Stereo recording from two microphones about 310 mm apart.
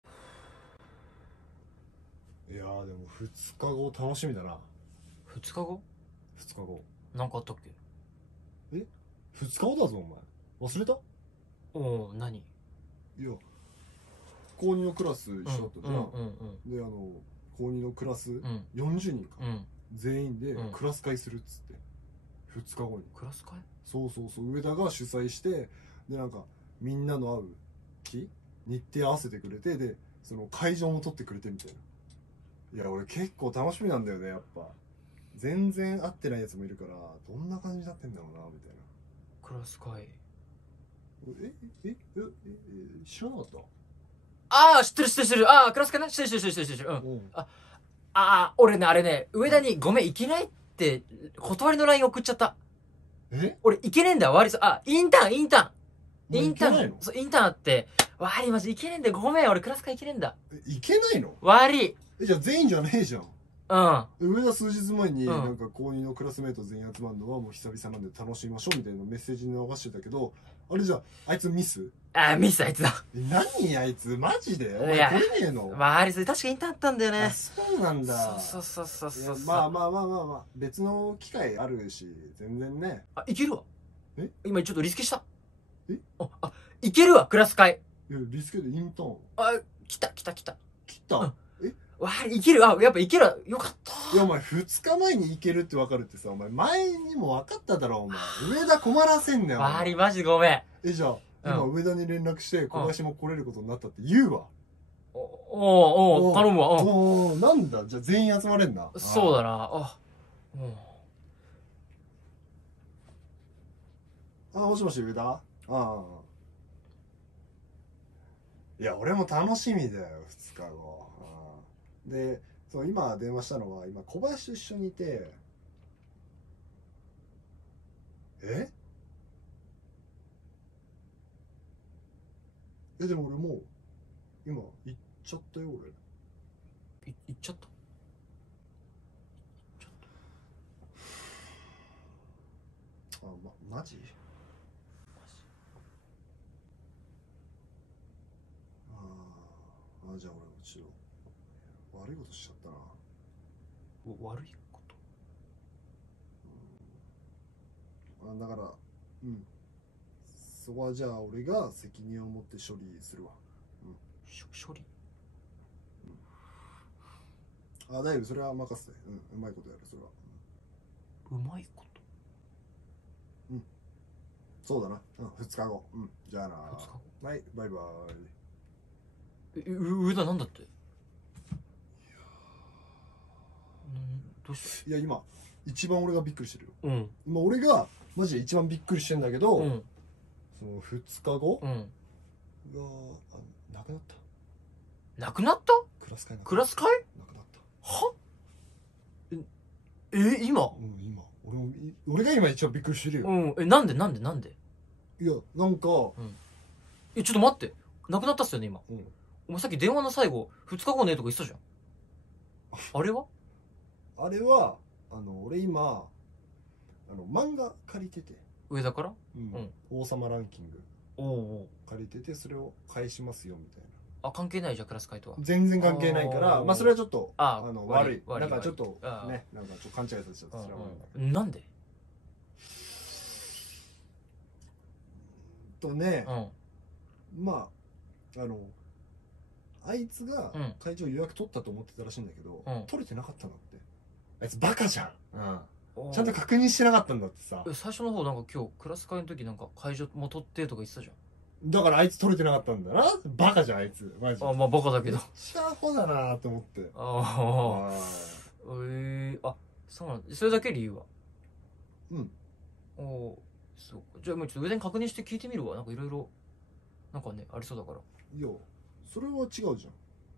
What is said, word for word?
いやーでもふつかご楽しみだな。ふつかごふつかごなんかあったっけ？えふつかごだぞお前、忘れた？おお、何？いや高にのクラス一緒だったじゃん。であの高にのクラスよんじゅうにんか、うん、全員でクラス会するっつって、ふつかごにクラス会？そうそうそう、上田が主催して、でなんかみんなの会う日日程合わせてくれて、でその会場も取ってくれてみたいな。いや俺結構楽しみなんだよね。やっぱ全然会ってないやつもいるから、どんな感じになってんだろうなみたいな。クラス会えええええ知らなかった？ああ知ってる知ってる知ってる。ああクラス会な、知ってる知ってる知ってる知ってる。うん。ああ俺ねあれね、上田にごめん行けないって断りの ライン 送っちゃった。え俺行けねえんだよ。悪い。あインターンインターンインターンそうインターンあって悪いマジ行けねえんだよ。ごめん俺クラス会行けねえんだ。行けないの？悪い。えじゃあ全員じゃねえじゃん。うん、上田数日前になんか高にのクラスメート全員集まるのはもう久々なんで楽しみましょうみたいなメッセージに流してたけど、あれじゃああいつミス？ああミスあいつだ。何あいつマジで？お前来れねえの？まああれそれ確かインターンあったんだよね。あそうなんだ。そうそうそうそうそう。まあまあまあまあまあ別の機会あるし全然ね。あいけるわ。え今ちょっとリスケした。えああいけるわクラス会。いやリスケでインターン。あ来た来た来た来た。うんわあ、いける。あ、やっぱいける。よかった。いや、お前、ふつかまえにいけるって分かるってさ、お前、前にも分かっただろ、お前。上田困らせんねん。わり、マジごめん。え、じゃあ、今、上田に連絡して、小林も来れることになったって言うわ。おおお頼むわ。おおなんだ。じゃあ、全員集まれんな。そうだな。あ、あ、もしもし、上田？ああ。いや、俺も楽しみだよ、ふつかご。でそう今電話したのは今小林と一緒にいて、ええでも俺もう今行っちゃったよ。俺い行っちゃったあまマジああじゃあ俺もちろん悪いことしちゃったな。悪いこと？うん。あだからうんそこはじゃあ俺が責任を持って処理するわ。うん。処理？うん。あ大丈夫それは任せて。うんうまいことやるそれは。うまいこと？うんそうだな。うんふつかご。うんじゃあな。ふつかごはいバイバイ。え上田なんだって？どうして？いや今一番俺がびっくりしてるよ。うん。今俺がマジで一番びっくりしてんだけど、うん、そのふつかご、うん、があなくなった。なくなった？クラス会なくなった。クラス会？なくなった。は？ええ今？うん今俺も俺が今一番びっくりしてるよ。うんえなんでなんでなんで？いやなんか、うん、えちょっと待ってなくなったっすよね今。うん。お前さっき電話の最後ふつかごねとか言ってたじゃん。あれは？あれはあの俺今あの漫画借りてて上田から、うんうん、王様ランキングおお借りててそれを返しますよみたいな。あ関係ないじゃんクラス会とは。全然関係ないからまあそれはちょっとああの悪いなんかちょっとねなんかちょっと勘違いさせちゃった。それはなんでとね、うん、まああのあいつが会場予約取ったと思ってたらしいんだけど、うん、取れてなかったんだって。あいつバカじゃん、うん、ちゃんと確認してなかったんだってさ。最初の方なんか今日クラス会の時なんか会場も取ってとか言ってたじゃん。だからあいつ取れてなかったんだな。バカじゃんあいつマジで。あまあバカだけどめっちゃアホだなって思って。ああえー、あそうなんだ。それだけ理由はうんおおそうじゃあもうちょっと上田に確認して聞いてみるわ。なんかいろいろなんかねありそうだから。いやそれは違うじゃん。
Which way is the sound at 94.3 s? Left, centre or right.
Right.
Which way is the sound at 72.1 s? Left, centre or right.
Centre.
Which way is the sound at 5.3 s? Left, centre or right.
Centre.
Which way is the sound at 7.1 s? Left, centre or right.
Centre.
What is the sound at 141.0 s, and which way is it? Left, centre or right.
Snort, right.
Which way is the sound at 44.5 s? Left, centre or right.
Centre.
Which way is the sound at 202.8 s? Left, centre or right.
Right.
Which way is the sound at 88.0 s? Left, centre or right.
Right.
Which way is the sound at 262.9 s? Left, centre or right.
Centre.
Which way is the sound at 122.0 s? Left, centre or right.
Right.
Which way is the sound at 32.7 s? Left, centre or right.
Right.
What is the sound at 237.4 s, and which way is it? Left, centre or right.
Speech, right.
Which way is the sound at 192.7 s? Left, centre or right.
Right.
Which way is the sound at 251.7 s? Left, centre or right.
Right.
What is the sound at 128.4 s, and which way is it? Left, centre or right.
Speech, right.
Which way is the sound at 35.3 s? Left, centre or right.
Right.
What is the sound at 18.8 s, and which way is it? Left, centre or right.
Speech, right.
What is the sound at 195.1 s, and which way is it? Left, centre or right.
A woman's voice, centre.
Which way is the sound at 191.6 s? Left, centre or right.
Centre.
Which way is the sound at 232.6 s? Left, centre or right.
Right.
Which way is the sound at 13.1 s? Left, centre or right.
Right.